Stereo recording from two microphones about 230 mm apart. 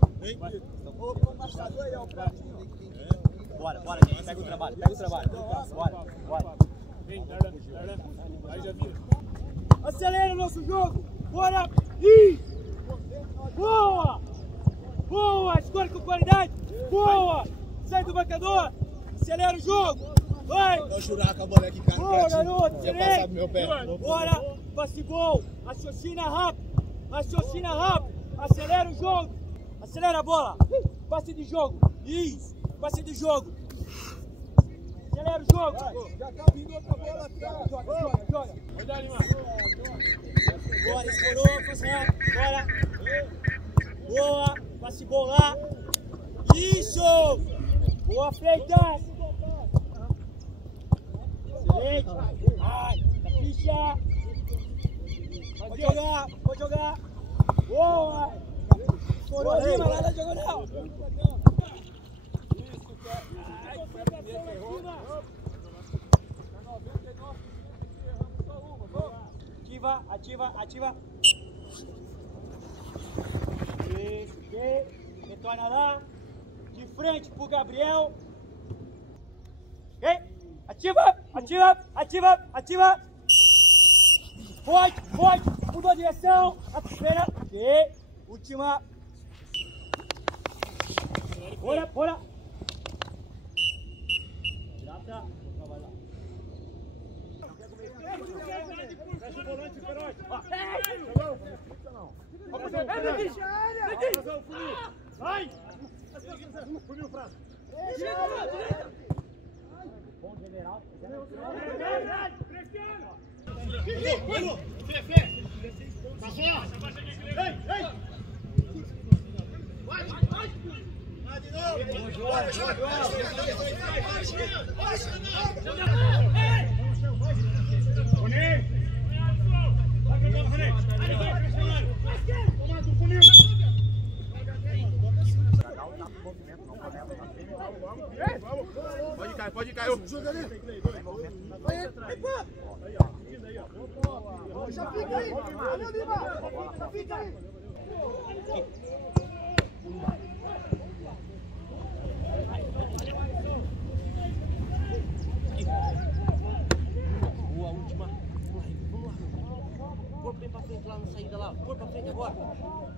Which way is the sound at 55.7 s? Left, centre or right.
Centre.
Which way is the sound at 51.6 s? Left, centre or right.
Centre.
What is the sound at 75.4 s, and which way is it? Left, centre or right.
Speech, right.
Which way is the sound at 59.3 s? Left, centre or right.
Centre.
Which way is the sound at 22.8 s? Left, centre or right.
Right.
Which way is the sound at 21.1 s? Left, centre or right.
Right.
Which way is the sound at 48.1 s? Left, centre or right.
Centre.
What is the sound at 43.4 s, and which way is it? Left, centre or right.
Duck, centre.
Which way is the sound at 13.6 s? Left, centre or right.
Centre.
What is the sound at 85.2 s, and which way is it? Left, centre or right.
A man's voice, centre.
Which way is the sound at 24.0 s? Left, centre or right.
Centre.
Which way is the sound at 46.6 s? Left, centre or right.
Centre.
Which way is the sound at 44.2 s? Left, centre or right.
Right.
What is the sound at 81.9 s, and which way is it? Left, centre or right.
Fire alarm, centre.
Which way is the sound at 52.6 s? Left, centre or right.
Centre.